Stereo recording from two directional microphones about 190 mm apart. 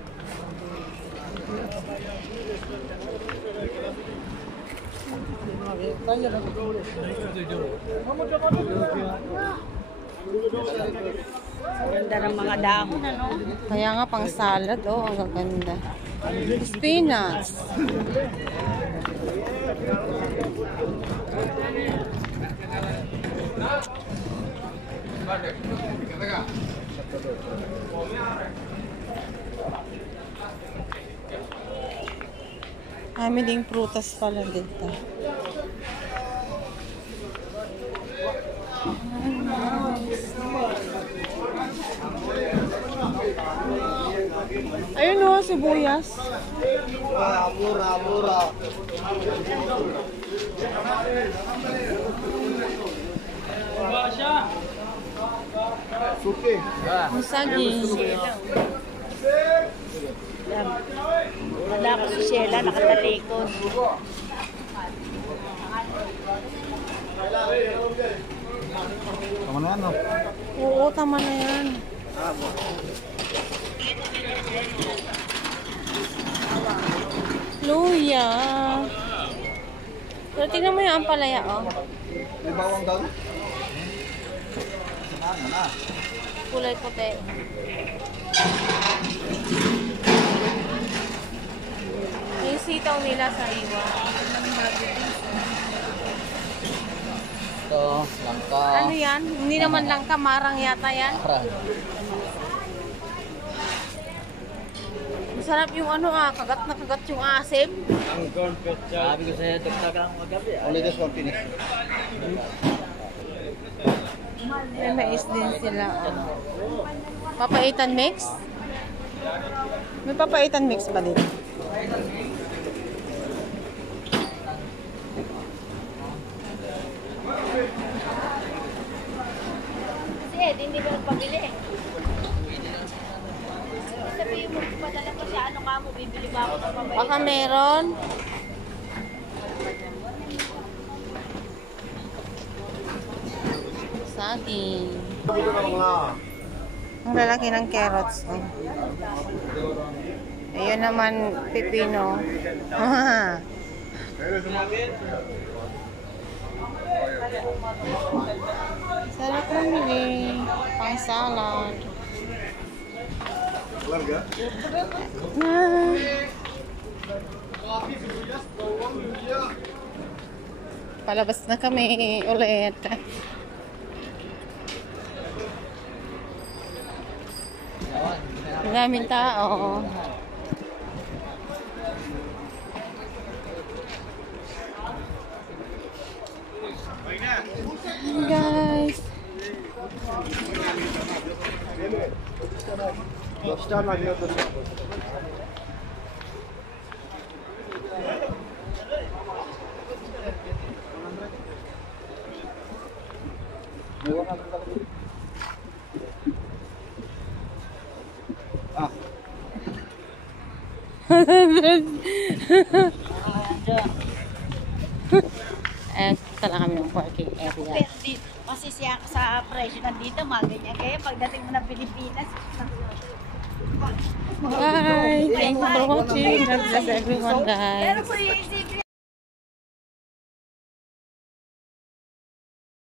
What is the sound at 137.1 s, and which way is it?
A woman's voice, 5° right (ahead or behind).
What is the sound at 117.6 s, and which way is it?
A woman's voice, centre (ahead or behind).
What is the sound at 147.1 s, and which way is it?
Speech, 5° right (ahead or behind).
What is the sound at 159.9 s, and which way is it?
Speech, centre (ahead or behind).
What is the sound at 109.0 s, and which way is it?
Speech, 50° right (ahead or behind).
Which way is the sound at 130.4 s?
50° left (ahead or behind).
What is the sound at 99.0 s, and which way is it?
A woman's voice, centre (ahead or behind).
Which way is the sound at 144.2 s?
Centre (ahead or behind).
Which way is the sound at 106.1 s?
Centre (ahead or behind).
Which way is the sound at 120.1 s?
10° left (ahead or behind).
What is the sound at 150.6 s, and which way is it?
Speech, 5° right (ahead or behind).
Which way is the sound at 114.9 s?
10° right (ahead or behind).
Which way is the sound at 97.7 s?
40° right (ahead or behind).